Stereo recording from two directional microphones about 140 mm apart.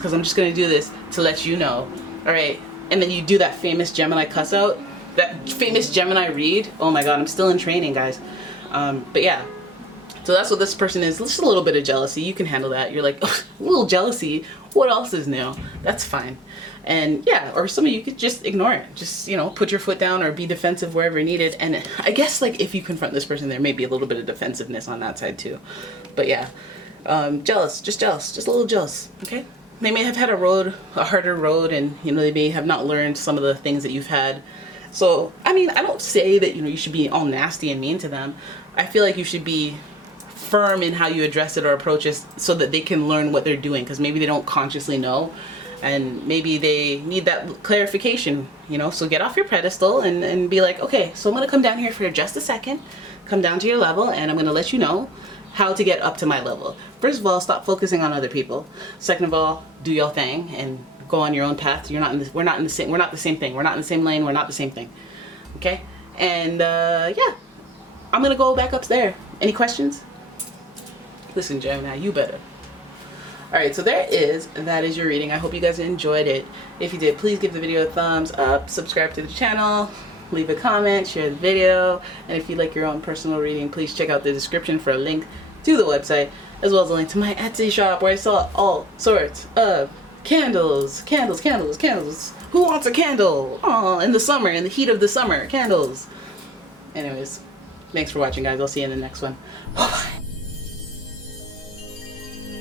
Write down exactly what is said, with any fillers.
because I'm just gonna do this to let you know. All right, and then you do that famous Gemini cuss out, that famous Gemini read. Oh my God, I'm still in training, guys. Um, but yeah, so that's what this person is. Just a little bit of jealousy. You can handle that. You're like, oh, a little jealousy. What else is new? That's fine. And yeah, or some of you could just ignore it. Just, you know, put your foot down or be defensive wherever needed. And I guess like if you confront this person, there may be a little bit of defensiveness on that side too. But yeah, um, jealous, just jealous, just a little jealous. Okay. They may have had a road, a harder road, and you know, they may have not learned some of the things that you've had. So, I mean, I don't say that, you know, you should be all nasty and mean to them. I feel like you should be firm in how you address it or approach it so that they can learn what they're doing, because maybe they don't consciously know and maybe they need that clarification, you know. So get off your pedestal and, and be like, okay, so I'm going to come down here for just a second, come down to your level, and I'm going to let you know how to get up to my level. First of all, stop focusing on other people. Second of all, do your thing and go on your own path. You're not in the, we're not in the same, we're not the same thing. We're not in the same lane. We're not the same thing. Okay. And, uh, yeah, I'm going to go back up there. Any questions? Listen, Gemini, you better. All right, so there is, that is your reading. I hope you guys enjoyed it. If you did, please give the video a thumbs up, subscribe to the channel, leave a comment, share the video, and if you'd like your own personal reading, please check out the description for a link to the website, as well as a link to my Etsy shop where I sell all sorts of candles, candles, candles, candles. Who wants a candle? Oh, in the summer, in the heat of the summer, candles. Anyways, thanks for watching, guys. I'll see you in the next one. Bye-bye.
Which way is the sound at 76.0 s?
45° right (ahead or behind).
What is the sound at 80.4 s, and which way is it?
Speech, 30° right (ahead or behind).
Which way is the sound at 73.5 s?
25° right (ahead or behind).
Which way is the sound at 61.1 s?
35° right (ahead or behind).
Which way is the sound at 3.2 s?
30° right (ahead or behind).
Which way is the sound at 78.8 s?
35° right (ahead or behind).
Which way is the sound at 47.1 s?
35° right (ahead or behind).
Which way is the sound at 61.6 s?
35° right (ahead or behind).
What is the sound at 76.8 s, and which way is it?
Speech, 30° right (ahead or behind).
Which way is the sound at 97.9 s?
35° right (ahead or behind).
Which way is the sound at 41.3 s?
40° right (ahead or behind).